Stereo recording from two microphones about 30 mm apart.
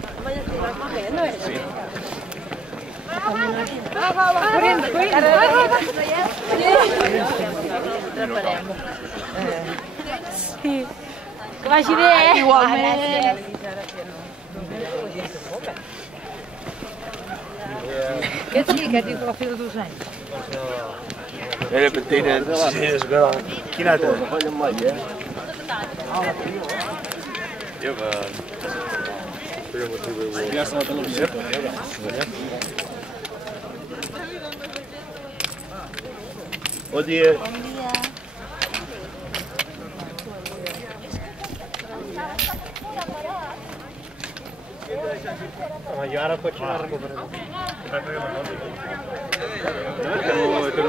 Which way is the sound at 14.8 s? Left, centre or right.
Right.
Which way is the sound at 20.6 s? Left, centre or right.
Right.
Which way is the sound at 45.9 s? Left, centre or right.
Right.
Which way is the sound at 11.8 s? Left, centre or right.
Centre.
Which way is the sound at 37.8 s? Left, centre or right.
Right.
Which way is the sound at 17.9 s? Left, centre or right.
Right.